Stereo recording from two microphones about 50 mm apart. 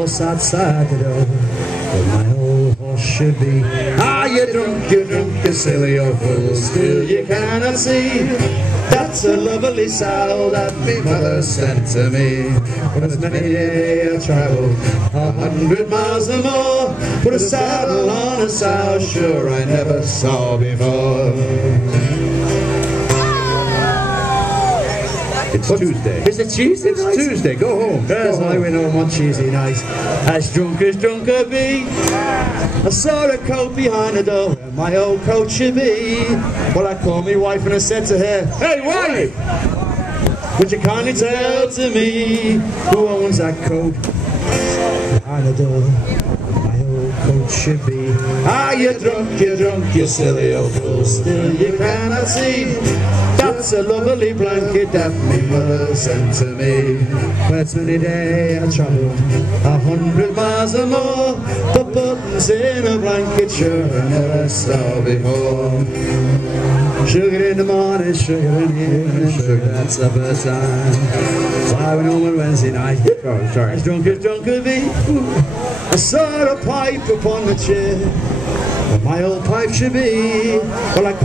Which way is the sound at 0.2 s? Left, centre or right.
Centre.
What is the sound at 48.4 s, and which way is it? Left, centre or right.
Music, centre.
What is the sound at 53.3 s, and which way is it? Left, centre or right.
Speech, centre.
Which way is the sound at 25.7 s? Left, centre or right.
Centre.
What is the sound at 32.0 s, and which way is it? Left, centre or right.
Speech, centre.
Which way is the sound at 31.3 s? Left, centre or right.
Centre.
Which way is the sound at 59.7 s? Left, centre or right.
Centre.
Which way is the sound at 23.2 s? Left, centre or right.
Left.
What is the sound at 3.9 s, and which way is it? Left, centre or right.
Speech, centre.